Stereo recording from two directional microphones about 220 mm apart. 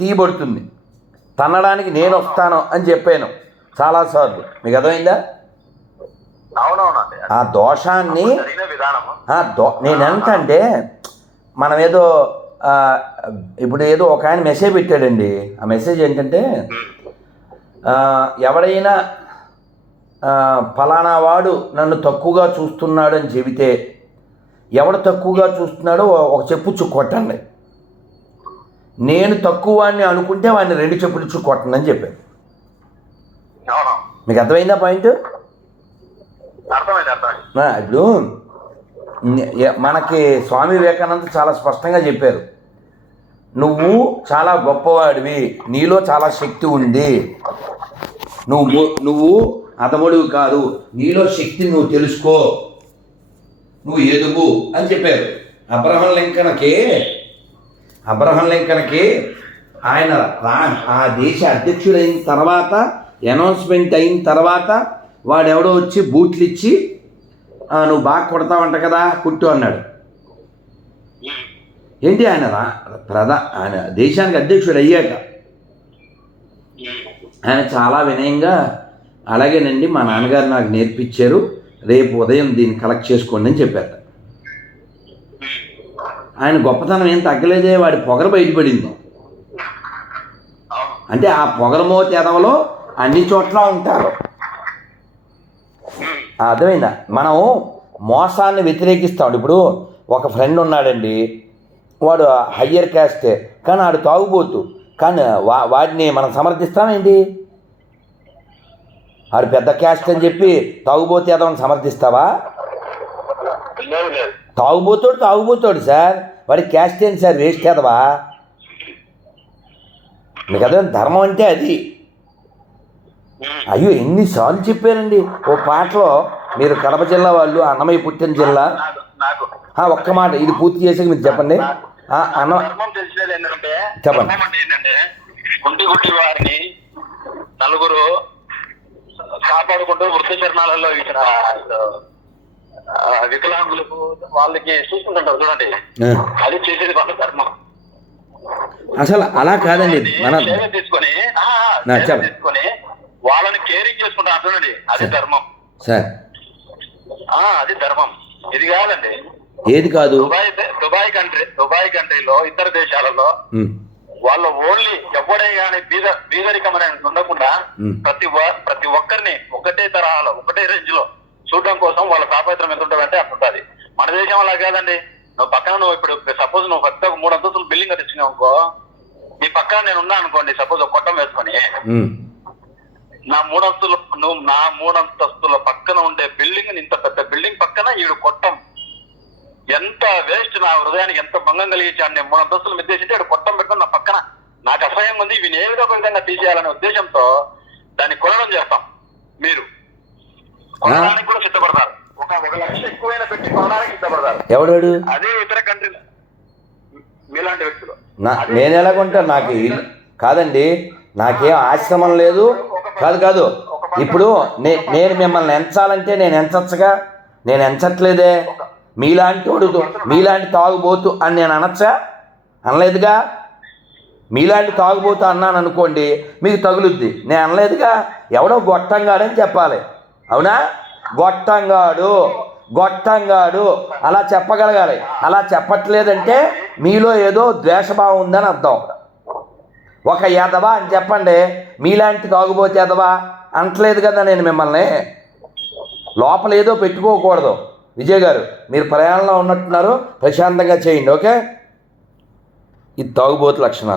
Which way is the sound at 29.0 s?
5° left (ahead or behind).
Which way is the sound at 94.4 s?
10° right (ahead or behind).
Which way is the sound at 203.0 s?
15° right (ahead or behind).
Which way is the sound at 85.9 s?
Centre (ahead or behind).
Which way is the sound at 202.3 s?
35° right (ahead or behind).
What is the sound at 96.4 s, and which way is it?
Speech, 15° right (ahead or behind).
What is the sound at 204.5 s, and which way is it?
Speech, 20° right (ahead or behind).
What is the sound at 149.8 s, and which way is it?
Speech, 25° right (ahead or behind).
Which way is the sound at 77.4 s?
Centre (ahead or behind).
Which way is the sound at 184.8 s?
25° right (ahead or behind).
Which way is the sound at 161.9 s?
25° right (ahead or behind).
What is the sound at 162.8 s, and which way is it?
Speech, 20° right (ahead or behind).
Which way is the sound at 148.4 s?
25° right (ahead or behind).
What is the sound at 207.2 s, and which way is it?
A man's voice, 15° right (ahead or behind).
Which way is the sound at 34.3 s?
10° right (ahead or behind).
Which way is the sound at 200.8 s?
25° right (ahead or behind).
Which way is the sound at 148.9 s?
Centre (ahead or behind).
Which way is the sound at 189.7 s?
25° right (ahead or behind).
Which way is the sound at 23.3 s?
5° right (ahead or behind).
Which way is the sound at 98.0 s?
Centre (ahead or behind).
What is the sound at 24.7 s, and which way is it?
Speech, centre (ahead or behind).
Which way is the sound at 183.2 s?
25° right (ahead or behind).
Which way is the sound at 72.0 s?
Centre (ahead or behind).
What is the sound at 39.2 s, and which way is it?
Speech, 15° right (ahead or behind).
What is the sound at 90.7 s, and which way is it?
Speech, centre (ahead or behind).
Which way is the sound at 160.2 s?
25° right (ahead or behind).